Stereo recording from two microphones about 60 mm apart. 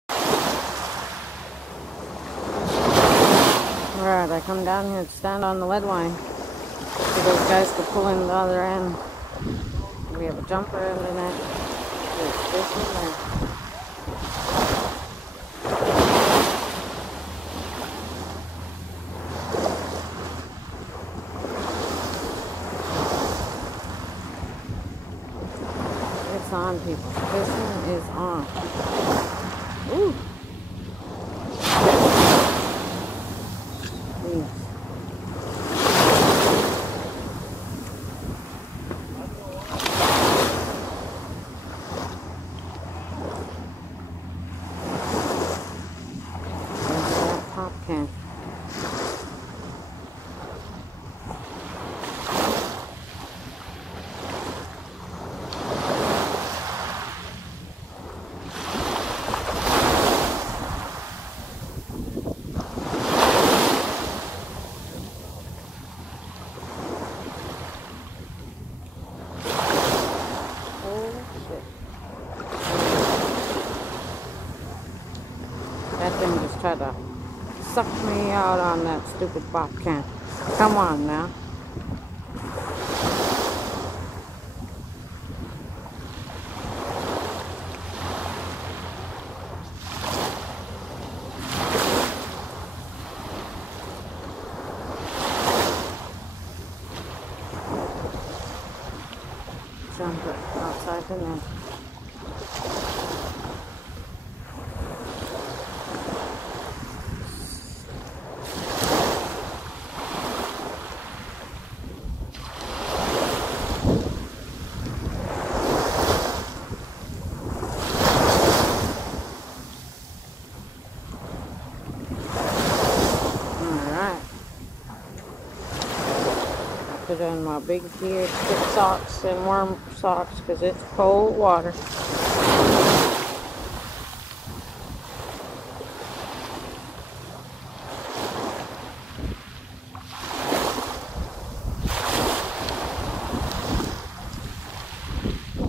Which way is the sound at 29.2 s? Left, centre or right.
Right.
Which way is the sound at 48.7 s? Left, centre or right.
Left.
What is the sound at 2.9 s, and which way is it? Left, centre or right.
Waves, right.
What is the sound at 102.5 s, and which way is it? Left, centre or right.
Boat, right.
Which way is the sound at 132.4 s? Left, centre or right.
Right.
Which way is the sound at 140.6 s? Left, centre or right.
Right.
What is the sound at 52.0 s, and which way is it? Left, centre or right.
Boat, right.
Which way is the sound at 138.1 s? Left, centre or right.
Right.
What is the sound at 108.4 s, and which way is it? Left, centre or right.
Ocean, right.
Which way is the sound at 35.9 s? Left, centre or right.
Left.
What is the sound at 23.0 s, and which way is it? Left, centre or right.
Waves, right.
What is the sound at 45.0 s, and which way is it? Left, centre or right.
Ocean, left.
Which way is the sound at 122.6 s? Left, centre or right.
Right.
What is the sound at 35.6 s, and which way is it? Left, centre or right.
Waves, left.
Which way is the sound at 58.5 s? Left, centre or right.
Centre.